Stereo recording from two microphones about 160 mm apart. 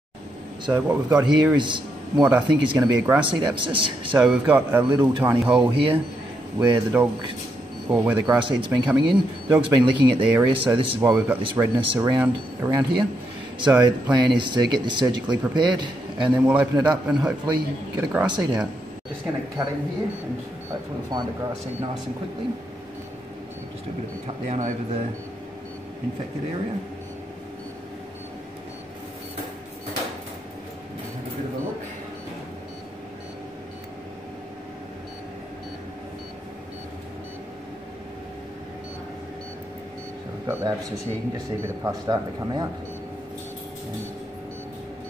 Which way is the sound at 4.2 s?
10° right (ahead or behind).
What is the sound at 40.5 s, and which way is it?
Speech, 25° right (ahead or behind).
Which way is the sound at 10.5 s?
35° right (ahead or behind).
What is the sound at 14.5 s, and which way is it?
A man's voice, 30° right (ahead or behind).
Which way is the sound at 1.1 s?
25° right (ahead or behind).